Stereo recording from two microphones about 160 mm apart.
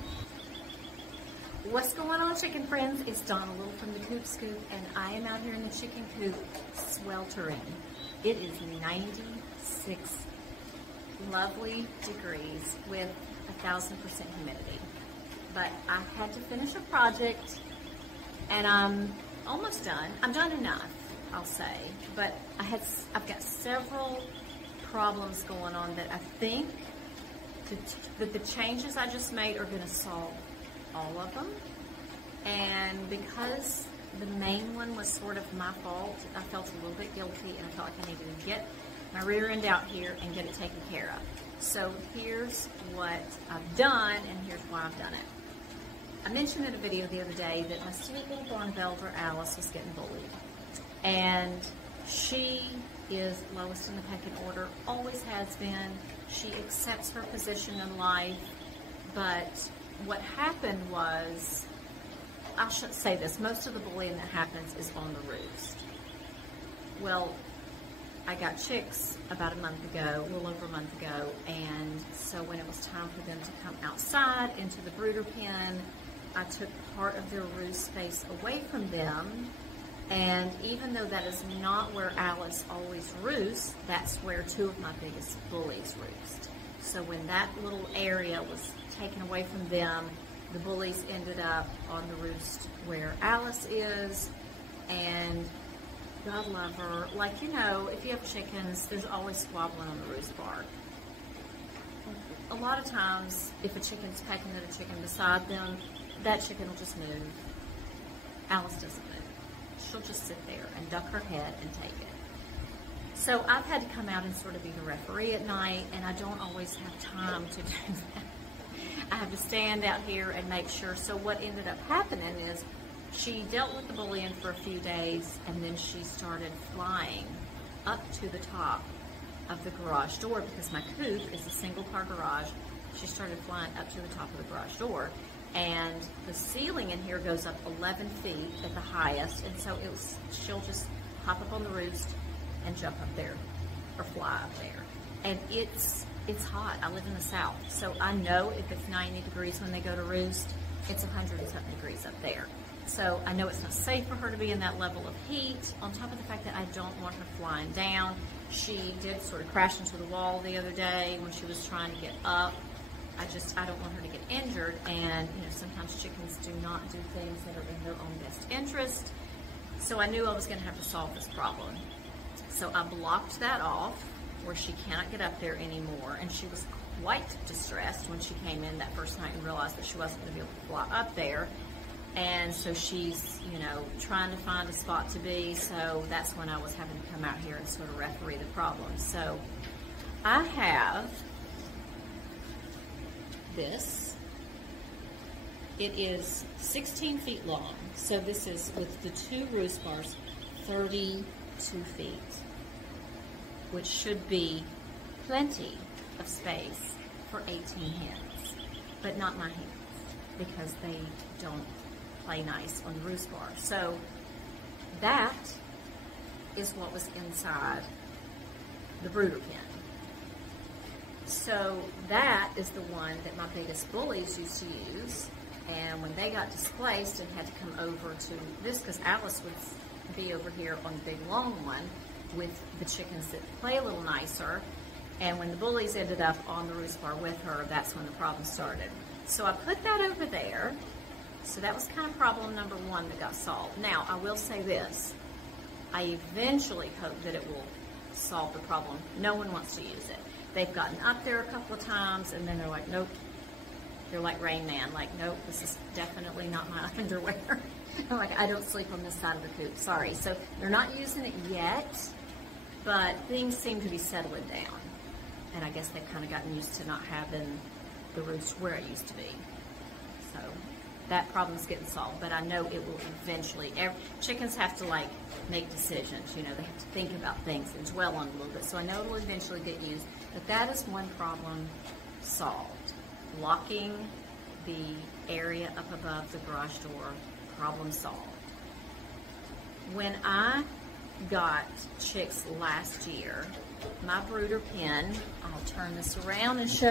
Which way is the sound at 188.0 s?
10° right (ahead or behind).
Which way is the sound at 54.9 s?
15° right (ahead or behind).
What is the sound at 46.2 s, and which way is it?
A woman's voice, 15° right (ahead or behind).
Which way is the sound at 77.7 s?
15° right (ahead or behind).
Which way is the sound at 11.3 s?
15° right (ahead or behind).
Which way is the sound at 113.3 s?
15° right (ahead or behind).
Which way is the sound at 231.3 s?
20° right (ahead or behind).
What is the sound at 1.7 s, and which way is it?
A woman's voice, 15° right (ahead or behind).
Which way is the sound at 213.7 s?
15° right (ahead or behind).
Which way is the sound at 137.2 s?
15° right (ahead or behind).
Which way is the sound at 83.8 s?
15° right (ahead or behind).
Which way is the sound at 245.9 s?
15° right (ahead or behind).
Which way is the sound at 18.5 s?
15° right (ahead or behind).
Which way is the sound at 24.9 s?
15° right (ahead or behind).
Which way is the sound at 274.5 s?
5° right (ahead or behind).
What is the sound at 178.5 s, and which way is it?
A woman's voice, 15° right (ahead or behind).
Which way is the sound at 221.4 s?
15° right (ahead or behind).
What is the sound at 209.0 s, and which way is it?
A woman's voice, 10° right (ahead or behind).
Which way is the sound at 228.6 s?
15° right (ahead or behind).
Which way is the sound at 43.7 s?
10° right (ahead or behind).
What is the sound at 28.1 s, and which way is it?
A woman's voice, 10° right (ahead or behind).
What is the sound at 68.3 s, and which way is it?
A woman's voice, 10° right (ahead or behind).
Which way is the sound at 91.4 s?
15° right (ahead or behind).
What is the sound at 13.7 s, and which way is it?
A woman's voice, 15° right (ahead or behind).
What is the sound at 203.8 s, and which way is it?
Speech, 10° right (ahead or behind).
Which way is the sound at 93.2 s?
15° right (ahead or behind).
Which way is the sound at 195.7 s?
45° right (ahead or behind).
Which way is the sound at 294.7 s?
15° right (ahead or behind).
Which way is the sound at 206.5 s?
5° right (ahead or behind).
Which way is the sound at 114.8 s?
15° right (ahead or behind).